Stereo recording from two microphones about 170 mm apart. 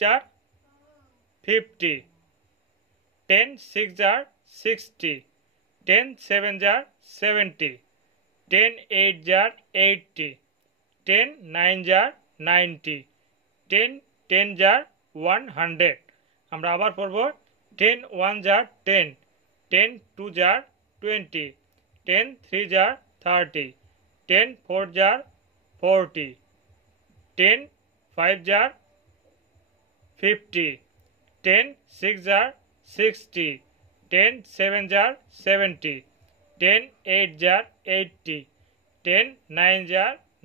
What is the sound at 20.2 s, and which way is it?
Speech, 40° right (ahead or behind).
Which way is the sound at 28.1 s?
40° right (ahead or behind).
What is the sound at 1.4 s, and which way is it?
Speech, 40° right (ahead or behind).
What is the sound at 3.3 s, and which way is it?
Speech, 40° right (ahead or behind).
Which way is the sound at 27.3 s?
40° right (ahead or behind).